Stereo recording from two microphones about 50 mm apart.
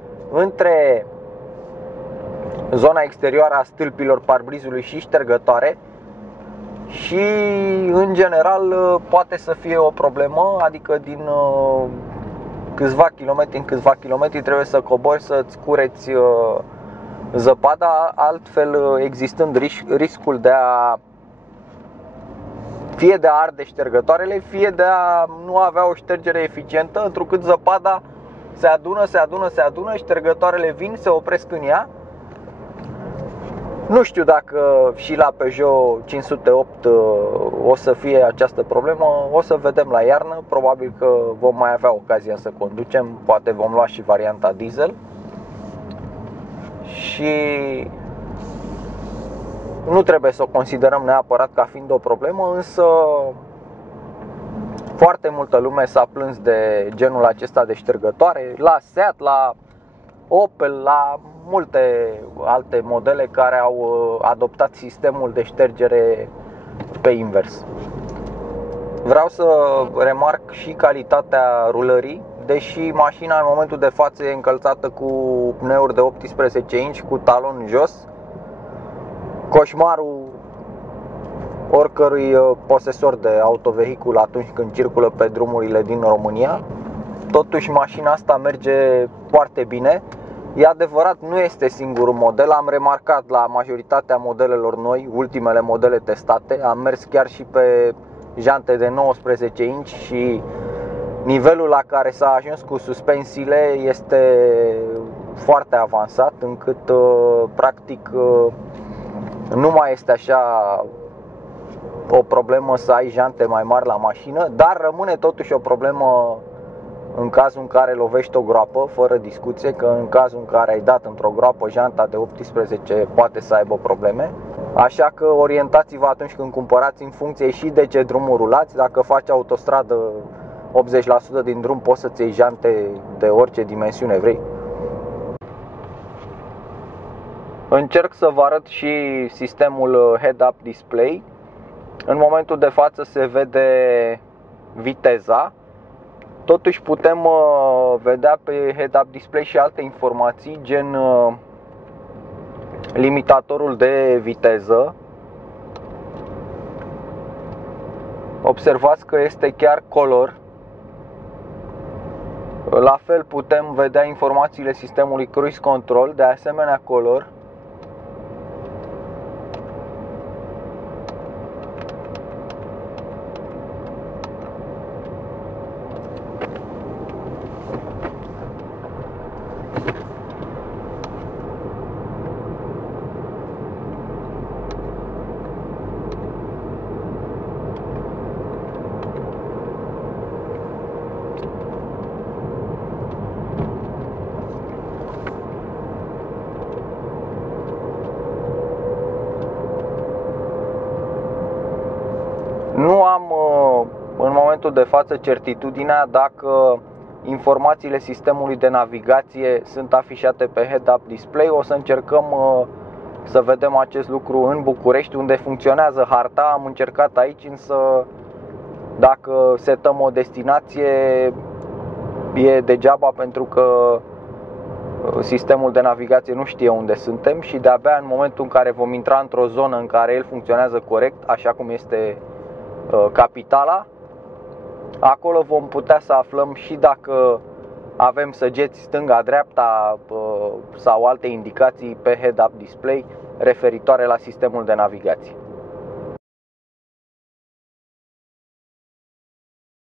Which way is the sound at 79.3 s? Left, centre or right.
Right.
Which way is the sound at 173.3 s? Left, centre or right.
Right.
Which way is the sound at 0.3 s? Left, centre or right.
Right.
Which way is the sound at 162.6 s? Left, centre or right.
Right.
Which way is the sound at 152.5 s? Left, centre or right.
Right.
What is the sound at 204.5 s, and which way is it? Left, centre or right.
Speech, right.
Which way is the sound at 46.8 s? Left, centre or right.
Right.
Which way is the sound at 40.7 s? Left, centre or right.
Right.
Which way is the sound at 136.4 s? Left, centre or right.
Right.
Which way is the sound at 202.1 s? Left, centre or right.
Right.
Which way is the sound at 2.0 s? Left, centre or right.
Right.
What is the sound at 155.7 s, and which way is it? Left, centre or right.
Vehicle, right.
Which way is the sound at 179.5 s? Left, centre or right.
Right.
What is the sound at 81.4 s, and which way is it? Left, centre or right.
Speech, right.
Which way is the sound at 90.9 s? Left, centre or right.
Right.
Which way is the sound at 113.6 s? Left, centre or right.
Right.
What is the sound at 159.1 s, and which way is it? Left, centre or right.
Speech, right.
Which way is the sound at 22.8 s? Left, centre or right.
Right.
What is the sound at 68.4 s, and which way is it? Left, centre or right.
Speech, right.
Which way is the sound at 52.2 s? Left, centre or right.
Right.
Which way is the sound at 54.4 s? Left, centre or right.
Right.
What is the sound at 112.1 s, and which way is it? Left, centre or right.
Speech, right.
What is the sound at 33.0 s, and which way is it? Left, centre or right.
Speech, right.